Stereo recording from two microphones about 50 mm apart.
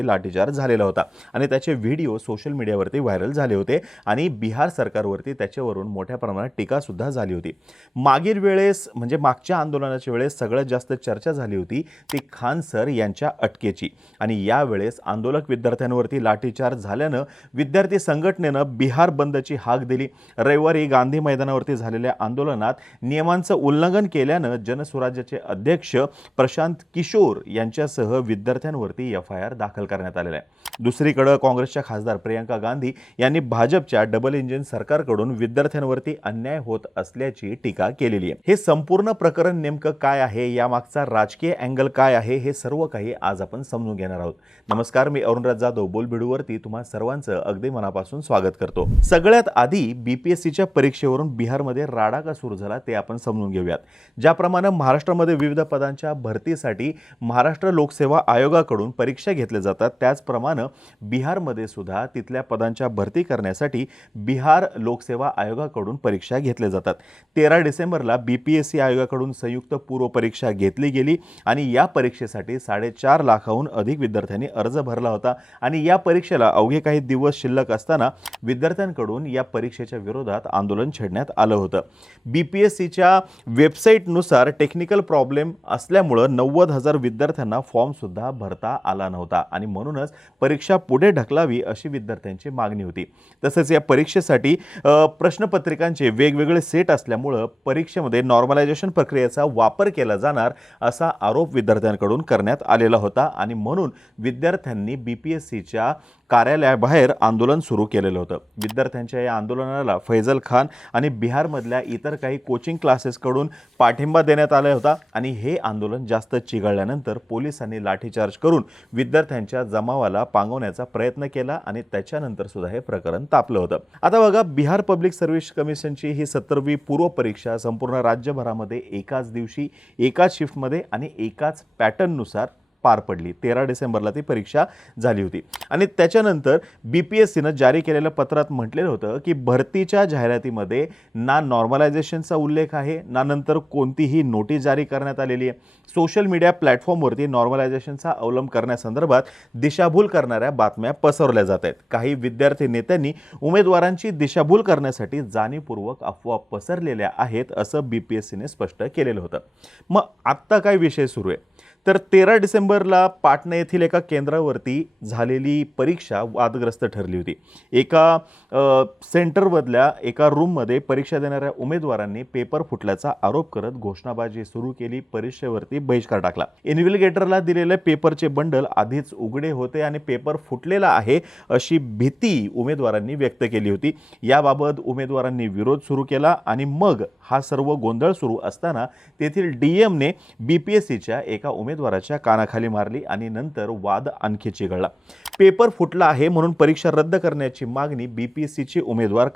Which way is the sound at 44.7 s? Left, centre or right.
Centre.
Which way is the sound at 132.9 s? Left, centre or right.
Right.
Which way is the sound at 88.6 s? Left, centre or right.
Centre.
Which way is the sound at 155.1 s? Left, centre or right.
Right.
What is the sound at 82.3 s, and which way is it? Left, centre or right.
Speech, centre.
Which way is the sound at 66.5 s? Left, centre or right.
Centre.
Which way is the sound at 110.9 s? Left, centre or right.
Centre.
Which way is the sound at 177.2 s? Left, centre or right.
Centre.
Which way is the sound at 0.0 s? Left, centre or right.
Centre.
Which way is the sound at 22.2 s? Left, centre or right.
Right.